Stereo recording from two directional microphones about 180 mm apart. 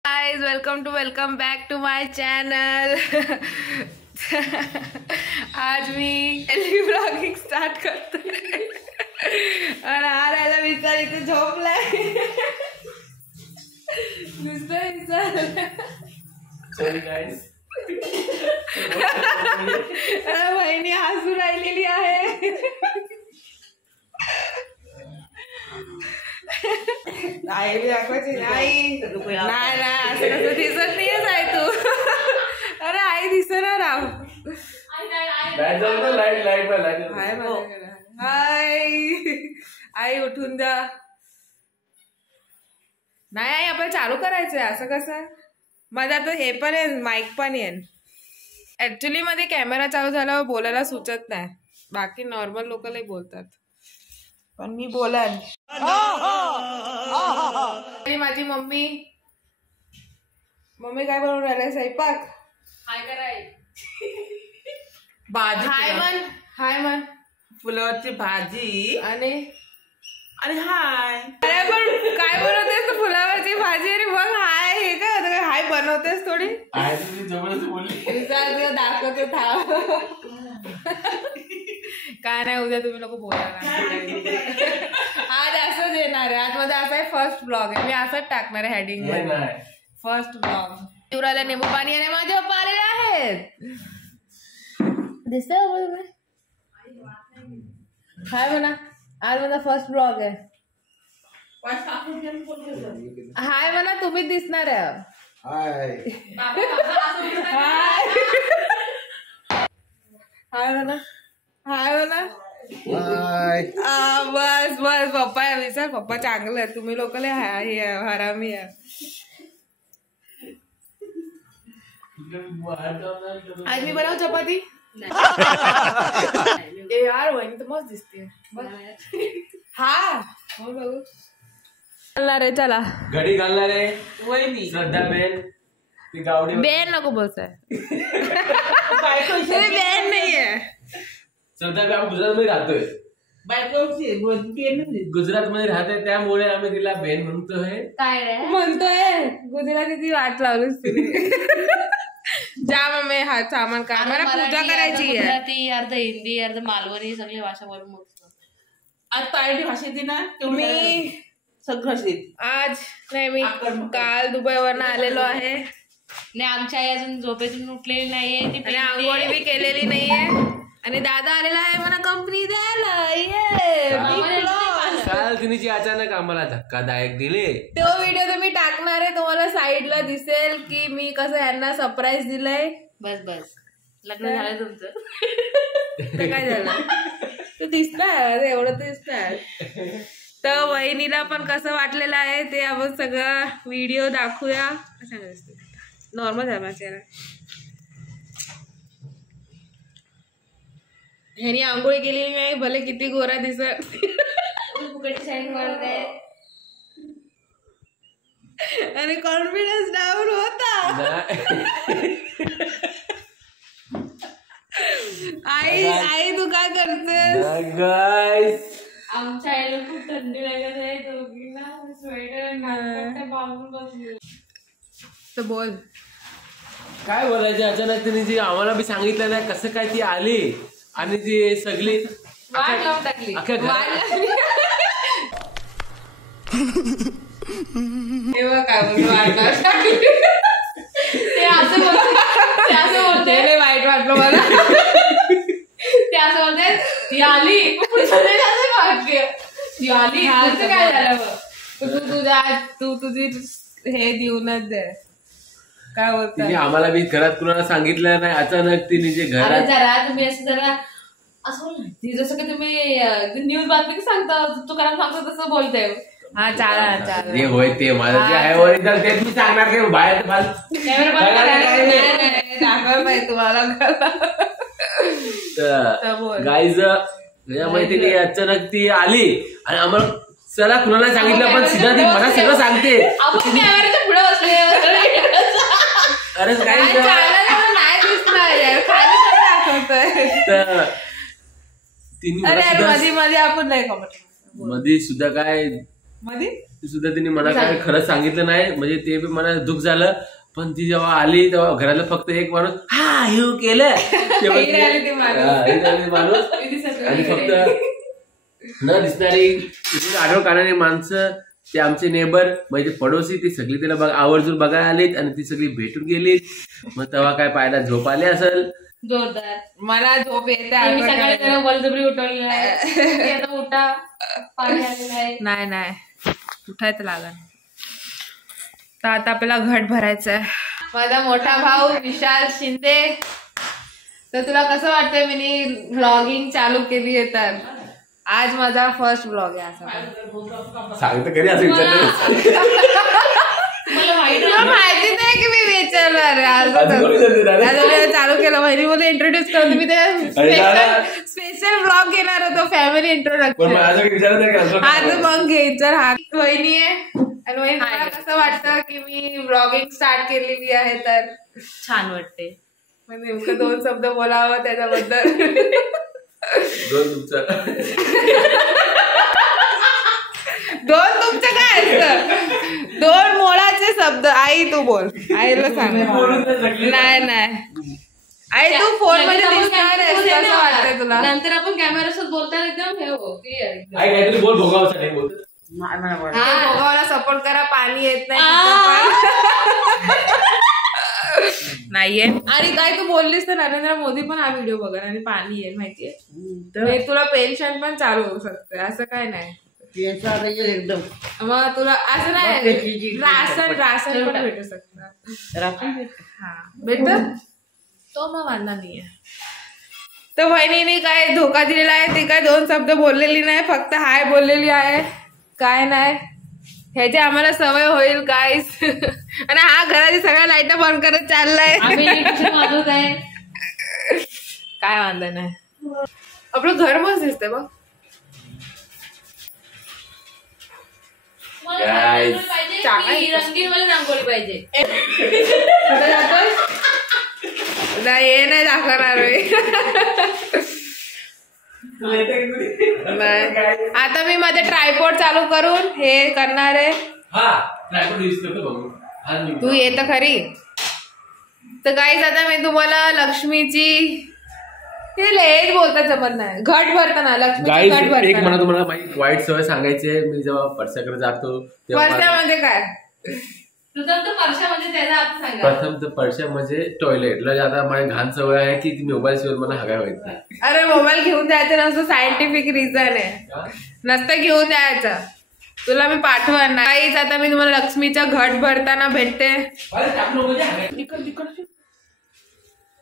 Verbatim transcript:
guys, welcome to welcome back to my channel. आज मी daily blogging start करते और हा राहिला विचार इथे झोपलाय दुसरा विचार सॉरी गाइस अरे बहिणी हसू राहिलेली आहे आई भी दाखवायची नाही नाही ना असं कसं दिसत नाहीये जाय तू अरे आई दिसना राव लाईट जाऊ ना लाईट लाईट पर लाईट हाय हाय आई उठून जा नाही आई आपण चालू करायचंय असं कसं माझं आता हे पण आहे माईक पण आहे ऍक्च्युली मध्ये कॅमेरा चालू झाल्यावर बोलायला सुचत नाही बाकी नॉर्मल लोकलही बोलतात पण मी बोलन माझी मम्मी मम्मी काय बनवून राहिलाय स्वयंपाक हाय कराय भाजी हाय मन हाय मन फुलावरची भाजी आणि आणि हाय अरे पण काय बनवतेस तू फुलावरची भाजी आणि मग हाय हे काय हाय बनवतेस थोडी हाय तुझी जबरदस्ती बोलली दाखवते थांब काय नाही उद्या तुम्ही लोक बोला आज असंच येणार आहे आज माझा असा आहे फर्स्ट ब्लॉग आहे मी असंच टाकणार आहे हेडिंग मध्ये फर्स्ट ब्लॉग शिवराला निंबू पाणी आणि माझे पप्पा आलेले आहेत दिसतंय बाबा तुम्ही हाय म्हणा आज माझा फर्स्ट ब्लॉग आहे हाय म्हणा तुम्हीच दिसणार आहे हाय हाय हाय म्हणा हाय म्हणा बस बस पप्पा विचार पप्पा चांगलं आहे तुम्ही लोक लय हरामी आहे आज मी बनवू चपाती यार वहिनी तर मस्त दिसते हा हो बघू घालणार आहे चला घडी घालणार आहे वहिनी श्रद्धा बेन बेन नको बोलताय बेन नाही आहे श्रद्धा बेन गुजरात मध्ये राहतोय गुजरात मध्ये राहते त्यामुळे आम्ही तिला बेन म्हणतोय काय म्हणतोय गुजराती ती वाट लावलीच तिने जा मम्मी हा सामान का मला पूजा करायची आहे गुजराती अर्ध हिंदी अर्ध मालवणी सगळी भाषा बोलून मग आज पार्टी भाषा येते ना तुम्ही सगळं आज नाही मी काल दुबईवरनं आलेलो आहे आणि आमच्या आई अजून झोपेतून उठलेली नाहीये ती आंघोळी बी केलेली नाहीये आणि दादा आलेला आहे मला कंपनी द्यायला काल तिने जी अचानक आम्हाला धक्कादायक दिले तो व्हिडिओ तुम्ही टाकणार आहे तुम्हाला साईडला दिसेल की मी कसं यांना सरप्राईज दिलंय बस बस लग्न झालंय तुमचं काय झालं तो दिसणार एवढं तर दिसणार तर वहिनीला पण कसं वाटलेलं आहे ते आपण सगळं व्हिडिओ दाखवूया नॉर्मल आहे माझ्या चेहरा ह्यानी आंघोळी केलेली नाही भले किती गोरा दिसत आणि कॉन्फिडन्स डाऊन होता आई आई तू काय करतेस आमच्या आईला खूप थंडी लागत आहे दोघींना स्वेटर बांधून बसली तर बोल काय बोलायचं अचानक तिने जी आम्हाला बी सांगितलं नाही कसं काय ती आली आणि ती सगळी वाट लावून टाकली ते असं बोलते वाईट वाटलं मला ते असं बोलते ती आली वाक्य ती आली काय झालं तू तुझ्या तू तुझी हे देऊनच दे काय होत तिने आम्हाला मी घरात कुणाला सांगितलं नाही, अचानक तिने जे घरात जरा तुम्ही असं जरा असं ती जसं की तुम्ही न्यूज बातमी सांगता तुकाराम सांगतो तसं बोलते. हा चालेल चालेल जे होय ते माझं जे आहे ओरिजिनल तेच मी सांगणार की बाहेर दाखवायला पाहिजे तुम्हाला. गाईज मैत्रिणी अचानक ती आली आणि आम्हाला चला कुणाला सांगितलं पण सीधा ती मला सगळं सांगते. पुढे बसले अरे काय नाही दिसणार मध्ये मध्ये आपण नाही मध्ये सुद्धा काय मध्ये सुद्धा तिने मला काय खरं सांगितलं नाही, म्हणजे ते मला दुःख झालं. पण ती जेव्हा आली तेव्हा घराला फक्त एक माणूस हा हे केलं माणूस आणि फक्त न दिसणारी आठवण काढणारी माणसं ते आमचे नेबर म्हणजे पडोसी ती सगळी तिला बघ आवर्जून बघायला आलीत आणि ती सगळी भेटून गेलीत. मग तेव्हा काय पाहायला झोप आली असेल जोरदार. मला झोप येते सकाळी बळजबरी उठवली उठा पाणी आलेलं आहे नाही नाही उठायचं लागल. तर आता आपल्याला घट भरायचं आहे. माझा मोठा भाऊ विशाल शिंदे. तर तुला कसं वाटतंय मी व्लॉगिंग चालू केली आहे तर आज माझा फर्स्ट व्लॉग आहे असं सांगतो कधी असं तुला माहिती नाही की मी विचारणार चालू केलं महिनी मध्ये इंट्रोड्यूस करतो मी ते स्पेशल व्लॉग घेणार होतो फॅमिली इंट्रोडक्शन. आज मग घ्यायचं हा वहिनी आहे आणि वहिनी मला कसं वाटतं की मी व्लॉगिंग स्टार्ट केलेली आहे तर छान वाटते. म्हणजे नेमकं दोन शब्द बोलावं त्याच्याबद्दल दोन तुमचं दोन तुमचं काय असतं दोन मोळाचे शब्द. आई तू बोल आईला सांग नाही नाही आई तू फोन मध्ये दिसणार आहेस कसं वाटतंय तुला नंतर आपण कॅमेरासोबत बोलताना एकदम काहीतरी बोल भोगावसाठी बोल भोगावला सपोर्ट करा पाणी येत नाहीये. आणि काय तू बोललीस तर नरेंद्र मोदी पण हा व्हिडिओ बघा आणि पाणी येईल माहितीये तुला पेन्शन पण चालू होऊ शकते असं काय नाही एकदम. मग तुला असं नाही राशन राशन पण भेटू शकतं हा भेट तो मग वांधा नाहीये. तर बहिणीने काय धोका दिलेला आहे ती काय दोन शब्द बोललेली नाही फक्त हाय बोललेली आहे काय नाही ह्याची आम्हाला सवय होईल गाईस. आणि हा घराची सगळ्या लाईट बंद करत चाललाय काय वांधा नाही. आपलं घर मस्त दिसतंय बघ रांगोळी पाहिजे हे नाही दाखवणार आता मी मध्ये ट्रायपॉड चालू करून हे करणार आहे. तू येत खरी तर गाईज आता मी तुम्हाला लक्ष्मीची ते लेट बोलता जमत नाही घट भरताना लक्ष्मी घट भरताना एक मला तुम्हाला माहिती वाईट सवय सांगायची आहे. मी जेव्हा परशाकडे जातो परशामध्ये काय प्रथम तर परशा म्हणजे त्याला प्रथम तर परशा म्हणजे टॉयलेटला आता माझी घाण सवय आहे की मोबाईल शिवाय मला हगाय व्हायचं नाही. अरे मोबाईल घेऊन जायचं नसतं सायंटिफिक रिझन आहे नसतं घेऊन जायचं तुला मी पाठवणार नाही. आता मी तुम्हाला लक्ष्मीच्या घट भरताना भेटते.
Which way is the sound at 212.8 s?
35° left (ahead or behind).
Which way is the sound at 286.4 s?
10° left (ahead or behind).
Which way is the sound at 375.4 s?
10° right (ahead or behind).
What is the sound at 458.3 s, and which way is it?
Speech, 15° right (ahead or behind).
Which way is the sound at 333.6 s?
15° left (ahead or behind).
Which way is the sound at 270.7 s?
30° right (ahead or behind).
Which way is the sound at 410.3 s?
5° left (ahead or behind).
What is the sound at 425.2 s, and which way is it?
A woman's voice, 5° left (ahead or behind).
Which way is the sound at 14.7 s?
30° left (ahead or behind).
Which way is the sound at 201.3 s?
30° right (ahead or behind).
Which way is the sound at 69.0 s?
20° left (ahead or behind).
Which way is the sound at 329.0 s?
10° right (ahead or behind).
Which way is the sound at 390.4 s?
20° right (ahead or behind).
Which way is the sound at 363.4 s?
15° left (ahead or behind).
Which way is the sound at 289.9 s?
15° right (ahead or behind).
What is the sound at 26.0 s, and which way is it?
Chuckle, 15° left (ahead or behind).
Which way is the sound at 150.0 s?
10° left (ahead or behind).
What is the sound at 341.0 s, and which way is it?
A man's voice, 5° left (ahead or behind).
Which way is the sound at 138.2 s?
50° left (ahead or behind).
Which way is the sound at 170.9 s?
25° right (ahead or behind).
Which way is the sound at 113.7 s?
15° left (ahead or behind).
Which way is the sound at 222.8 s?
65° right (ahead or behind).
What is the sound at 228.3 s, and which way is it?
Speech, 5° left (ahead or behind).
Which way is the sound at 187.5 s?
35° right (ahead or behind).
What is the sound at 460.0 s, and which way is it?
Speech, 15° right (ahead or behind).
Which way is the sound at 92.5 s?
40° left (ahead or behind).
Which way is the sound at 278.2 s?
10° left (ahead or behind).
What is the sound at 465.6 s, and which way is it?
A woman's voice, 5° right (ahead or behind).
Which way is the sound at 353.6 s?
45° left (ahead or behind).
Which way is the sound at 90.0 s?
15° left (ahead or behind).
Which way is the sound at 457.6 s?
40° right (ahead or behind).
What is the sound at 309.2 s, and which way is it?
Speech, 50° right (ahead or behind).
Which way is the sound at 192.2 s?
Centre (ahead or behind).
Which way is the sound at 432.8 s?
10° left (ahead or behind).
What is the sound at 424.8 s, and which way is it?
A woman's voice, 10° right (ahead or behind).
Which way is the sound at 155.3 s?
50° right (ahead or behind).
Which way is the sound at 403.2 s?
20° right (ahead or behind).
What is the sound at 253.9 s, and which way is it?
Speech, 20° right (ahead or behind).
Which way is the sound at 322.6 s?
55° right (ahead or behind).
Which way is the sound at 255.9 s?
15° right (ahead or behind).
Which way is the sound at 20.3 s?
25° left (ahead or behind).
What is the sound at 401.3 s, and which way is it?
A woman's voice, 20° right (ahead or behind).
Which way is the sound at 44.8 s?
10° left (ahead or behind).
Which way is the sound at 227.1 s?
30° left (ahead or behind).